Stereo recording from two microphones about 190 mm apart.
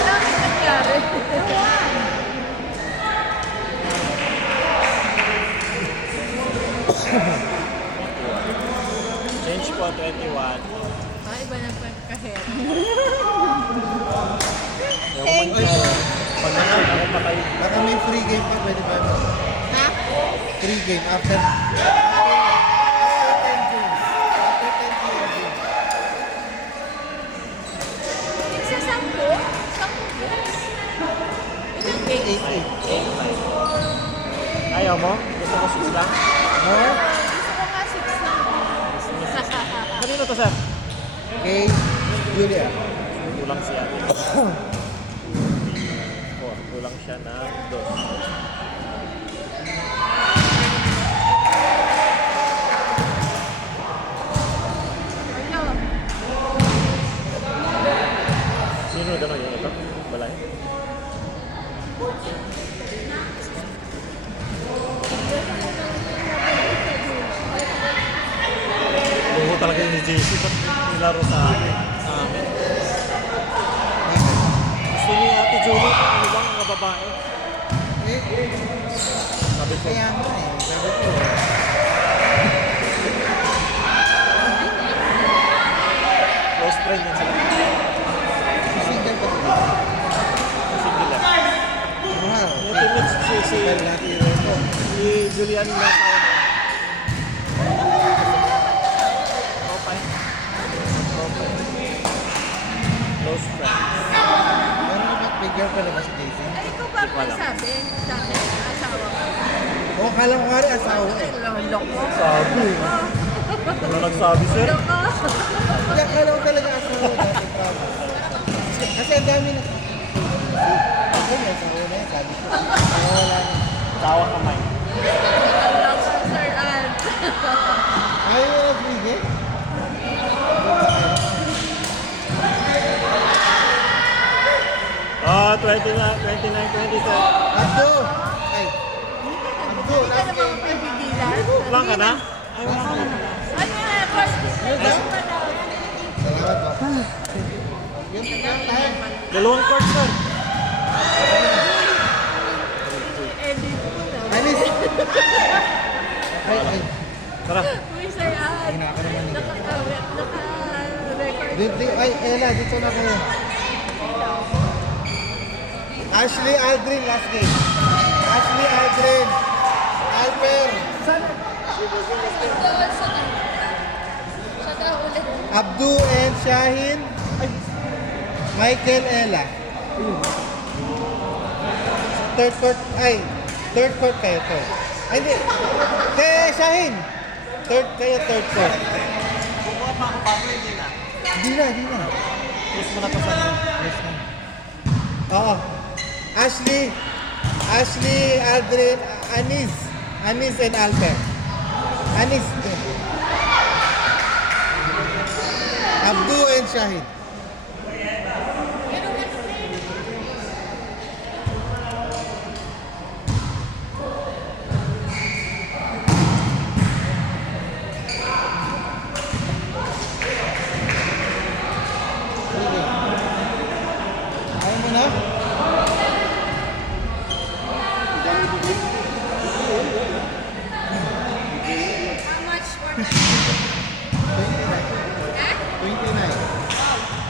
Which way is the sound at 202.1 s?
45° left (ahead or behind).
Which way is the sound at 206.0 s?
50° left (ahead or behind).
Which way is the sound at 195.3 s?
40° left (ahead or behind).